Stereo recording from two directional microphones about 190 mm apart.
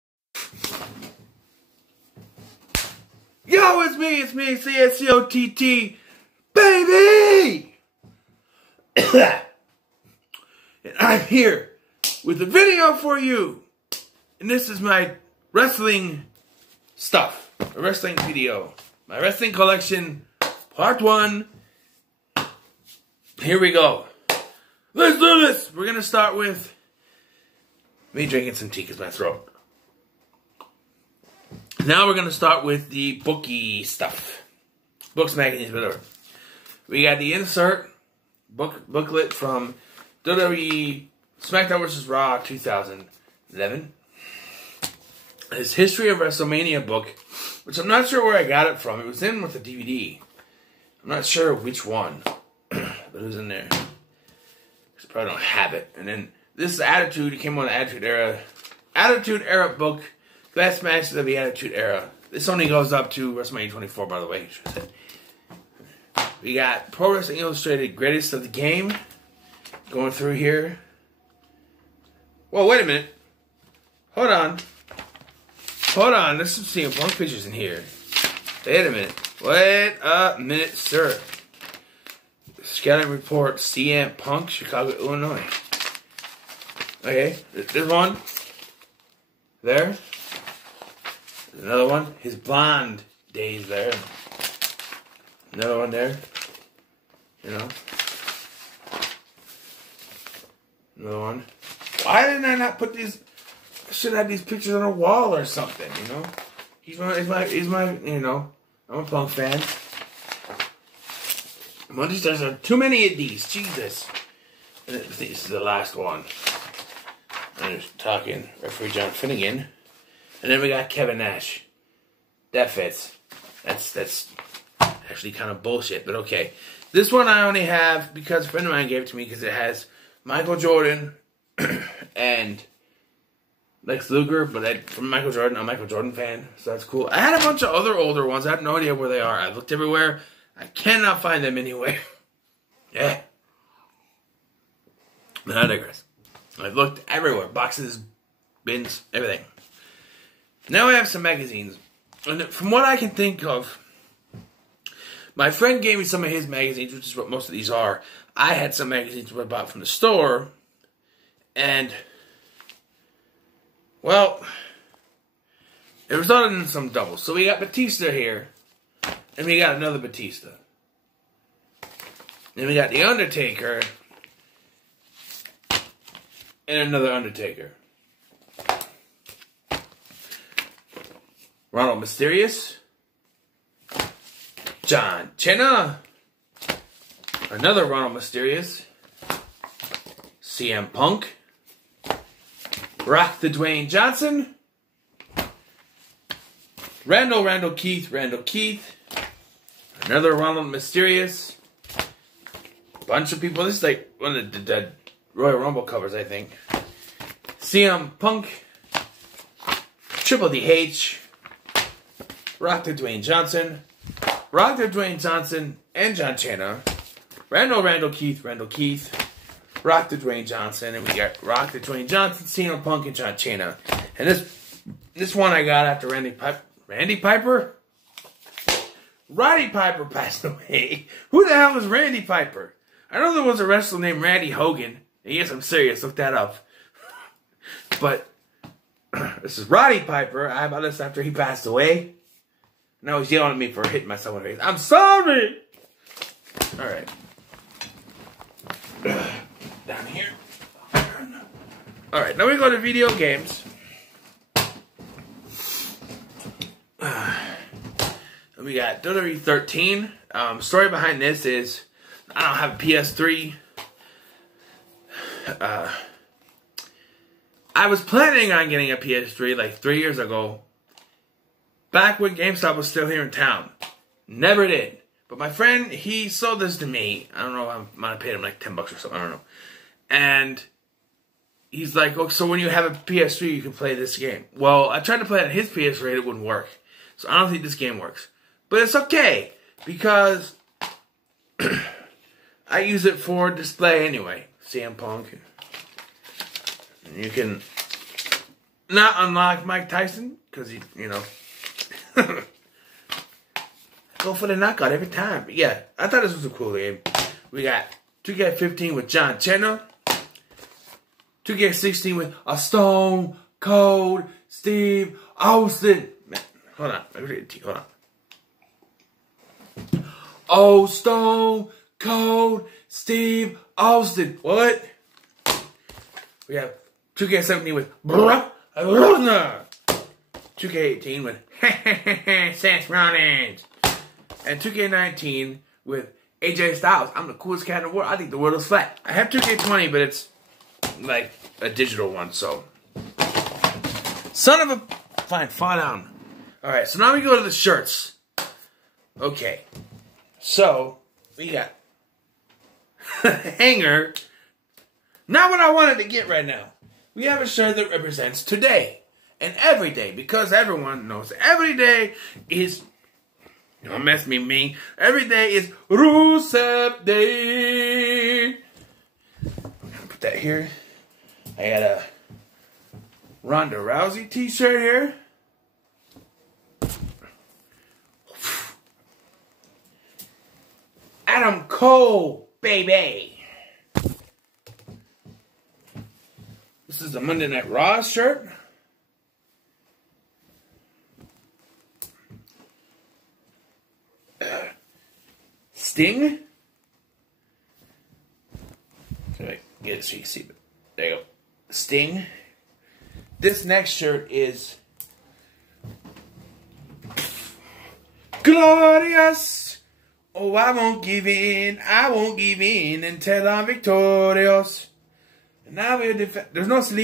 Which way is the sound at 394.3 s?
15° right (ahead or behind).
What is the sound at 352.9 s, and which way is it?
Speech, 5° right (ahead or behind).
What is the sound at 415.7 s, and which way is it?
Speech, 10° right (ahead or behind).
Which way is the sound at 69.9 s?
5° right (ahead or behind).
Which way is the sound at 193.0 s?
5° right (ahead or behind).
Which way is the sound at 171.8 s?
10° right (ahead or behind).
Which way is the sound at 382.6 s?
10° right (ahead or behind).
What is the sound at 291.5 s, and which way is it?
Throat clearing, centre (ahead or behind).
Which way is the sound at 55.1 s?
5° right (ahead or behind).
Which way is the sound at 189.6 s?
25° right (ahead or behind).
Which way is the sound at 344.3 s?
20° left (ahead or behind).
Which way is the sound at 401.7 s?
15° right (ahead or behind).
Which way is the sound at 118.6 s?
Centre (ahead or behind).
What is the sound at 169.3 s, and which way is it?
Speech, 5° right (ahead or behind).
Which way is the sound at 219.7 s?
5° right (ahead or behind).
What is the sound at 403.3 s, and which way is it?
A man's voice, 20° right (ahead or behind).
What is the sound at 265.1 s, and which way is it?
Gasp, centre (ahead or behind).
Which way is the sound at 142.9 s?
10° right (ahead or behind).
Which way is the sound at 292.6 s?
5° right (ahead or behind).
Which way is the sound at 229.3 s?
10° right (ahead or behind).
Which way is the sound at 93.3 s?
10° right (ahead or behind).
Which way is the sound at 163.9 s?
Centre (ahead or behind).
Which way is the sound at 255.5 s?
15° right (ahead or behind).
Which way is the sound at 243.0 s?
10° right (ahead or behind).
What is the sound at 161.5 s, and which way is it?
Speech, 5° right (ahead or behind).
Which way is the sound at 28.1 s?
Centre (ahead or behind).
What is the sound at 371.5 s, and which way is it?
Speech, 30° right (ahead or behind).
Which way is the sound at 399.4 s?
15° right (ahead or behind).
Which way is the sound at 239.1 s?
Centre (ahead or behind).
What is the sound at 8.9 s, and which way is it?
Cough, 5° right (ahead or behind).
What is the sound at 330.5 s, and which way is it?
Speech, 10° right (ahead or behind).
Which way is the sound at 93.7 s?
5° left (ahead or behind).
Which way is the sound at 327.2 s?
10° right (ahead or behind).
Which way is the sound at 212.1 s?
5° right (ahead or behind).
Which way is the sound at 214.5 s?
10° right (ahead or behind).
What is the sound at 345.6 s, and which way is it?
Speech, 5° right (ahead or behind).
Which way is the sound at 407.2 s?
10° right (ahead or behind).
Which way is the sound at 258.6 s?
5° right (ahead or behind).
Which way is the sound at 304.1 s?
5° right (ahead or behind).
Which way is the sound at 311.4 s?
15° right (ahead or behind).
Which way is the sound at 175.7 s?
25° right (ahead or behind).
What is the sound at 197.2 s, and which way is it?
Speech, centre (ahead or behind).